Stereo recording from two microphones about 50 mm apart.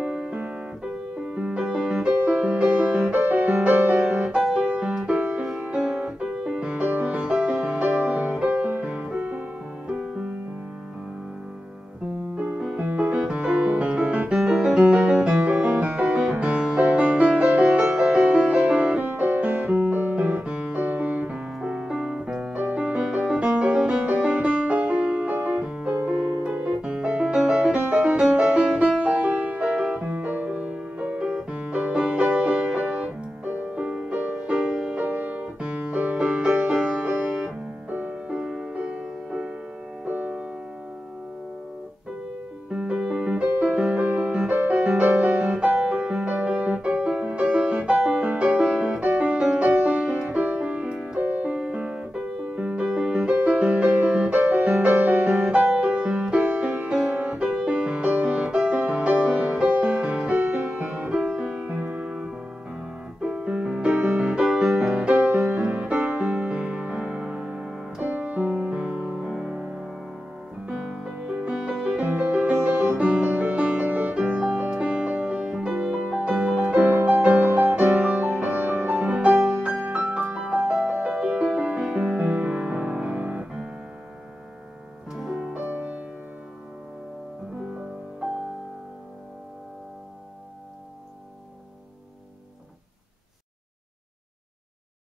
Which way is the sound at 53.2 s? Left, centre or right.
Right.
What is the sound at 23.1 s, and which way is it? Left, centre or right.
Music, right.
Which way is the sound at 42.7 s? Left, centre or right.
Centre.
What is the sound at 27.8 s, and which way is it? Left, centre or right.
Music, right.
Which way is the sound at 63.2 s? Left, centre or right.
Right.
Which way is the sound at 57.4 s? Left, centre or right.
Centre.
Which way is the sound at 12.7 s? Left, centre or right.
Right.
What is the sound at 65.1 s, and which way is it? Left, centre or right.
Music, right.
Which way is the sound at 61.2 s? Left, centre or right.
Centre.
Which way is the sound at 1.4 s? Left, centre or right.
Centre.